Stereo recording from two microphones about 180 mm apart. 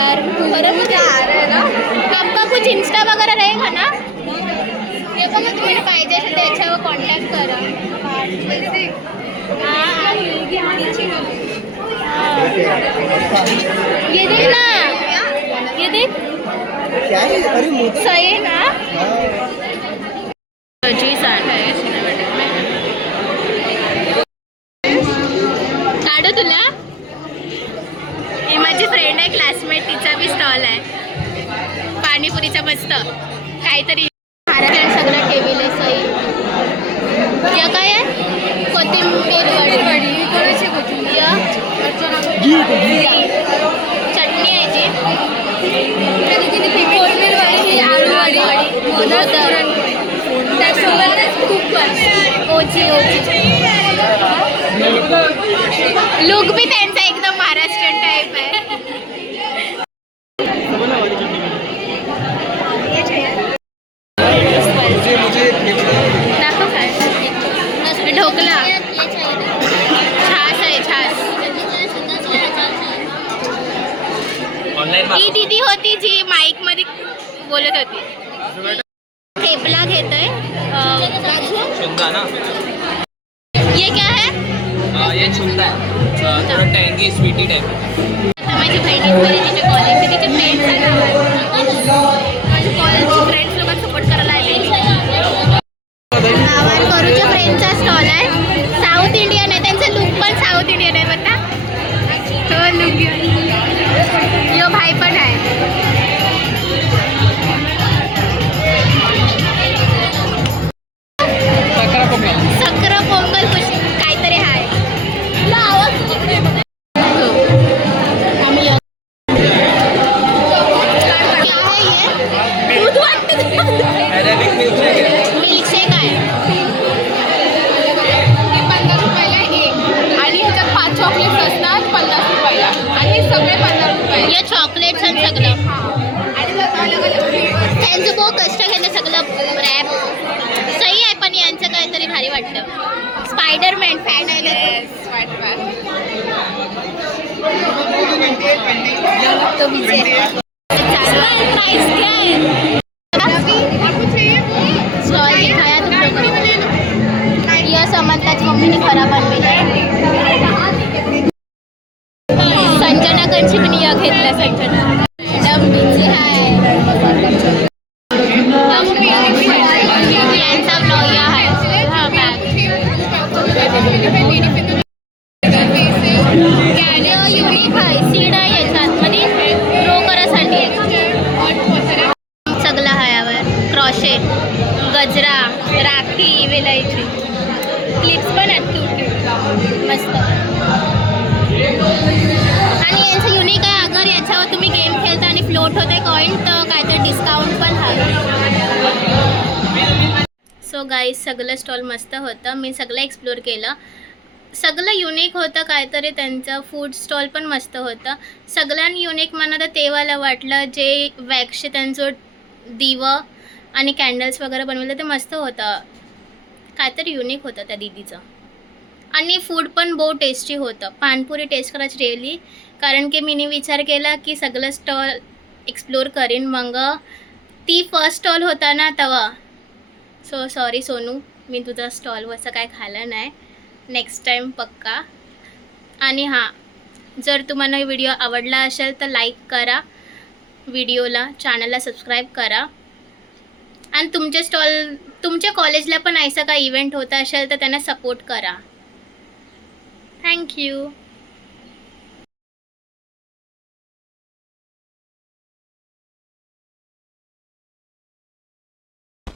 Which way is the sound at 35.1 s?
10° left (ahead or behind).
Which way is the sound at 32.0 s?
5° left (ahead or behind).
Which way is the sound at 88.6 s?
10° right (ahead or behind).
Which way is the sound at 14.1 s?
15° right (ahead or behind).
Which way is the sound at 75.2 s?
10° left (ahead or behind).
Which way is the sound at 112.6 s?
5° right (ahead or behind).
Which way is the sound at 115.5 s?
20° left (ahead or behind).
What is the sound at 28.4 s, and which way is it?
Chatter, 10° left (ahead or behind).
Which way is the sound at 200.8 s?
Centre (ahead or behind).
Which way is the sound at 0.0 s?
20° right (ahead or behind).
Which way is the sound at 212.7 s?
Centre (ahead or behind).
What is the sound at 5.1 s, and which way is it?
Speech, 20° right (ahead or behind).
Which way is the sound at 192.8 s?
20° left (ahead or behind).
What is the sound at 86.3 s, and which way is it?
Speech, 20° right (ahead or behind).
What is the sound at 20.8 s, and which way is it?
Speech, 10° left (ahead or behind).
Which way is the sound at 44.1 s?
10° right (ahead or behind).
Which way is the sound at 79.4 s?
10° right (ahead or behind).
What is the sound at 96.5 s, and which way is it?
Chatter, 15° right (ahead or behind).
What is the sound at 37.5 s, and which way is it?
Chatter, 5° right (ahead or behind).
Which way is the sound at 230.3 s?
Centre (ahead or behind).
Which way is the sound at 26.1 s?
20° left (ahead or behind).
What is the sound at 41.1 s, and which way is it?
Chatter, 15° right (ahead or behind).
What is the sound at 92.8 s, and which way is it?
Music, 15° left (ahead or behind).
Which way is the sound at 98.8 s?
10° right (ahead or behind).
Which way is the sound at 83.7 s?
Centre (ahead or behind).